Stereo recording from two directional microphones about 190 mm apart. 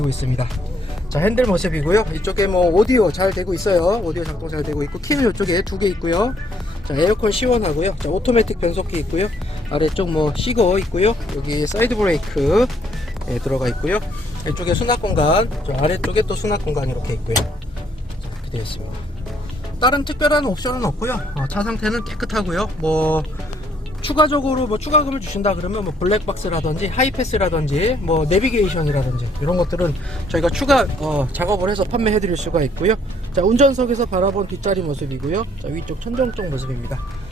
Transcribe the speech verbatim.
있습니다. 자, 핸들 모습이고요. 이쪽에 뭐 오디오 잘 되고 있어요. 오디오 작동 잘 되고 있고, 키는 이쪽에 두 개 있고요. 자, 에어컨 시원하고요. 자, 오토매틱 변속기 있고요. 아래쪽 뭐 시거 있고요. 여기 사이드 브레이크 예, 들어가 있고요. 이쪽에 수납 공간, 저 아래쪽에 또 수납 공간이 이렇게 있고요. 자, 이렇게 되어 있습니다. 다른 특별한 옵션은 없고요. 어, 차 상태는 깨끗하고요. 뭐 추가적으로 뭐 추가금을 주신다 그러면 뭐 블랙박스라든지 하이패스라든지 뭐 내비게이션이라든지 이런 것들은 저희가 추가 어, 작업을 해서 판매해 드릴 수가 있고요. 자, 운전석에서 바라본 뒷자리 모습이고요. 자, 위쪽 천정 쪽 모습입니다.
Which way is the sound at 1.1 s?
10° left (ahead or behind).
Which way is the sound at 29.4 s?
20° left (ahead or behind).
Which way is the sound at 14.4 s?
25° left (ahead or behind).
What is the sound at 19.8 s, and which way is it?
A man's voice, 25° left (ahead or behind).